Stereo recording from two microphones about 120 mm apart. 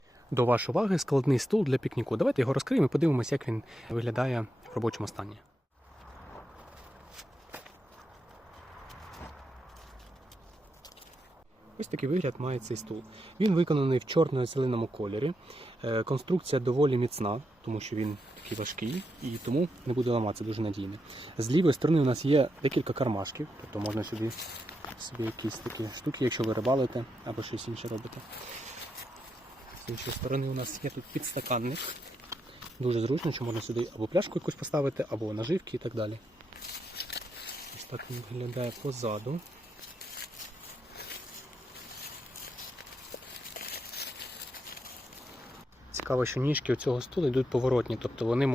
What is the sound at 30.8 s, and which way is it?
Speech, 90° right.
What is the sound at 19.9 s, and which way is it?
Speech, 50° right (ahead or behind).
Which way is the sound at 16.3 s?
45° right (ahead or behind).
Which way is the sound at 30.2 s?
75° right (ahead or behind).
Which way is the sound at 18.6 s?
90° right.